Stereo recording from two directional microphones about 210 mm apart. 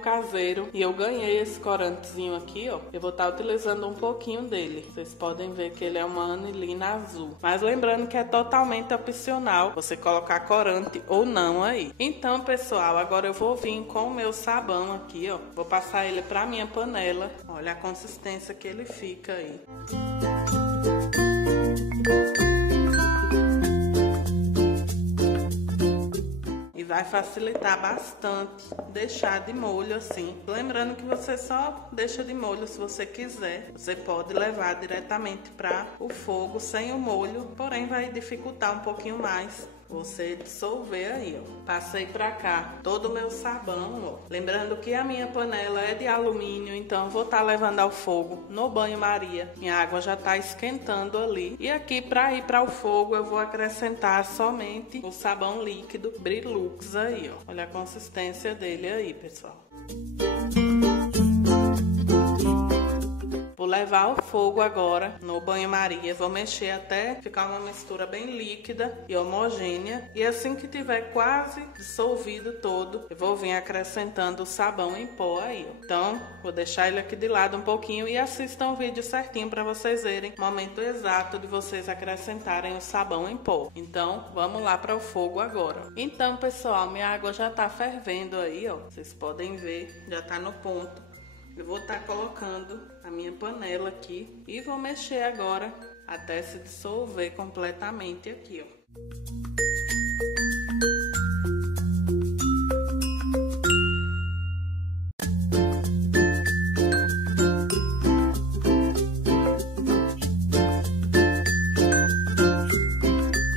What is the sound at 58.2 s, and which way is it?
Speech, 40° left (ahead or behind).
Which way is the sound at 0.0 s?
30° left (ahead or behind).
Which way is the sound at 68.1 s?
50° left (ahead or behind).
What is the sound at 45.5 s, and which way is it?
Speech, 50° left (ahead or behind).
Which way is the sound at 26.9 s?
50° left (ahead or behind).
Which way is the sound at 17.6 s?
50° left (ahead or behind).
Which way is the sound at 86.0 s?
35° left (ahead or behind).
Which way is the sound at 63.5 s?
40° left (ahead or behind).